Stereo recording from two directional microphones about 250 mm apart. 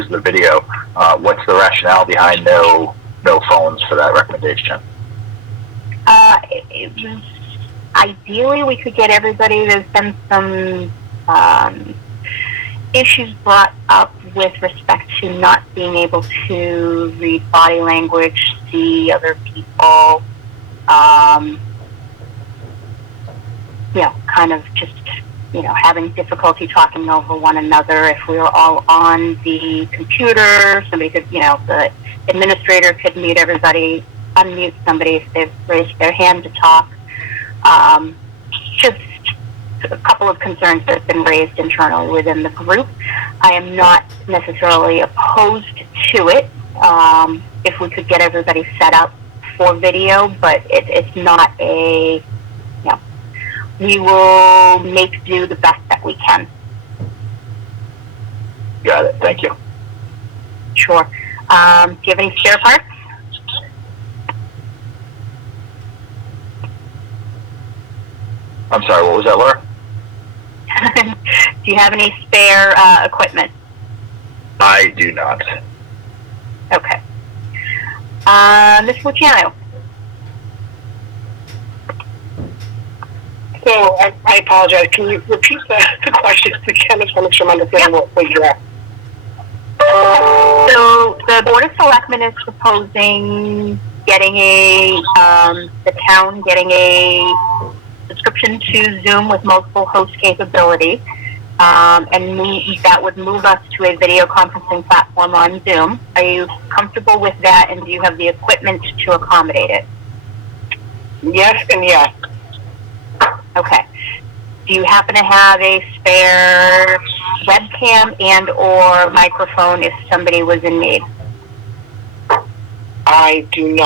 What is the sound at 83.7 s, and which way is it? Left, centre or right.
Speech, right.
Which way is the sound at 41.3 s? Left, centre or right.
Right.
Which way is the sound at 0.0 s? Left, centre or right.
Right.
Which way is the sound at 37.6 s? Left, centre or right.
Right.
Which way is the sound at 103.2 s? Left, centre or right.
Right.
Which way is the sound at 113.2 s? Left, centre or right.
Right.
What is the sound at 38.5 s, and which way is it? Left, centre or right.
Dog, right.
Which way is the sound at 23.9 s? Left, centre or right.
Right.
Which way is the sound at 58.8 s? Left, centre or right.
Right.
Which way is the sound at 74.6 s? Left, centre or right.
Right.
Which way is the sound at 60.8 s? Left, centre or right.
Right.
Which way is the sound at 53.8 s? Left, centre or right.
Right.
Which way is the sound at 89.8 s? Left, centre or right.
Right.